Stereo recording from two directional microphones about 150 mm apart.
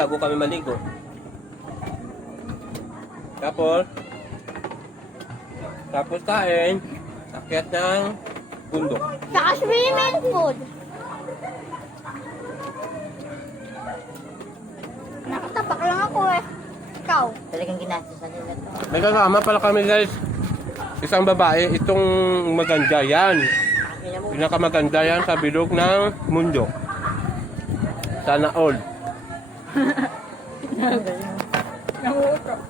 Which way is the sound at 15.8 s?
15° left (ahead or behind).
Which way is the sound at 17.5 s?
Centre (ahead or behind).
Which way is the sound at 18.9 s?
25° left (ahead or behind).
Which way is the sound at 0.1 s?
10° left (ahead or behind).